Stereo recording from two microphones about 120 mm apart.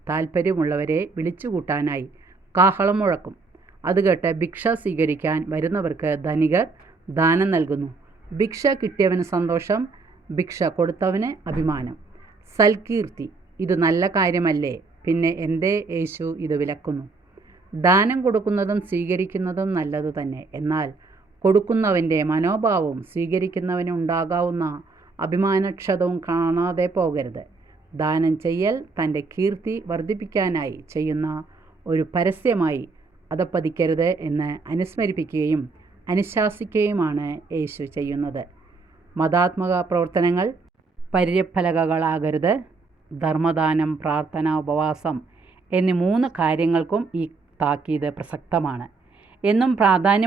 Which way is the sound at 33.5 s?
25° right (ahead or behind).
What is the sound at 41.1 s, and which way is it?
Speech, 5° right (ahead or behind).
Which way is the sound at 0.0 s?
20° right (ahead or behind).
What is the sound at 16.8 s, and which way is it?
A woman's voice, 20° right (ahead or behind).